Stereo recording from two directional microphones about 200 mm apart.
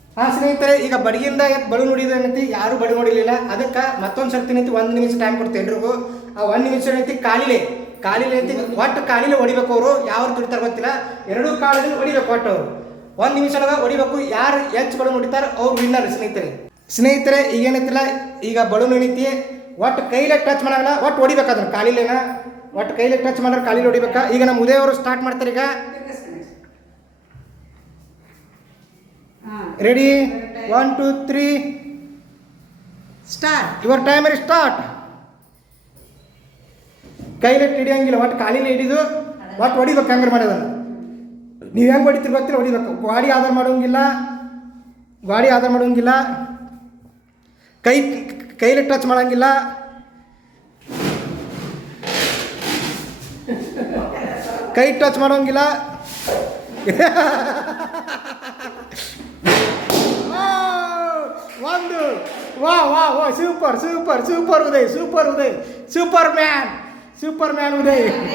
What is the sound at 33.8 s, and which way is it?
A woman's voice, 5° right (ahead or behind).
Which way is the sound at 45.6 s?
5° left (ahead or behind).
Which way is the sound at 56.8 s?
Centre (ahead or behind).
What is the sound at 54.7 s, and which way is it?
Speech, centre (ahead or behind).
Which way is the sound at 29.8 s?
10° right (ahead or behind).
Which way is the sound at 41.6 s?
10° left (ahead or behind).